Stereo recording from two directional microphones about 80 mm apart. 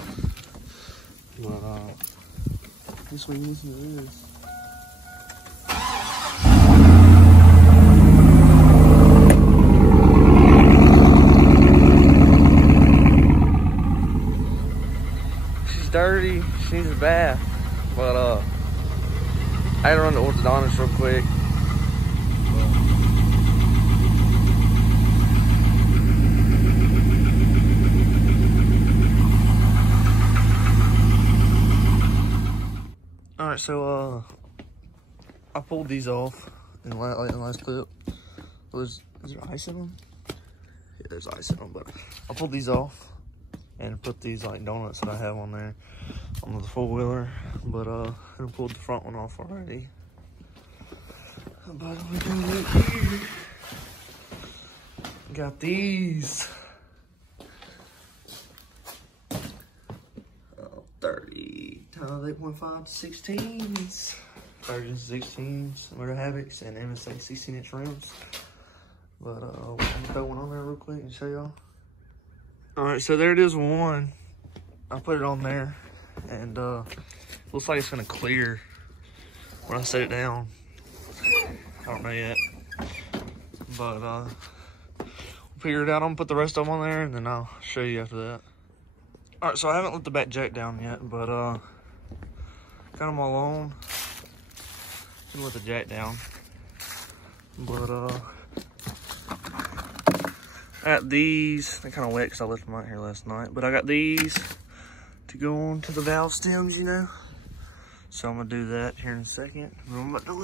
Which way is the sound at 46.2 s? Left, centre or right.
Centre.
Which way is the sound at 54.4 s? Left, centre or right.
Left.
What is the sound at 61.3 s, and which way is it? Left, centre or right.
Burping, left.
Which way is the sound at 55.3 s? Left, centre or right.
Left.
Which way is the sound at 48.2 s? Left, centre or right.
Left.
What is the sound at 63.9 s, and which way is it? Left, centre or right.
Speech, left.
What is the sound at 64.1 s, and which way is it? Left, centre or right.
Speech, left.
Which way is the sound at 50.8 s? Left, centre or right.
Left.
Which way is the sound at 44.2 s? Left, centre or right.
Left.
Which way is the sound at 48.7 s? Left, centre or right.
Left.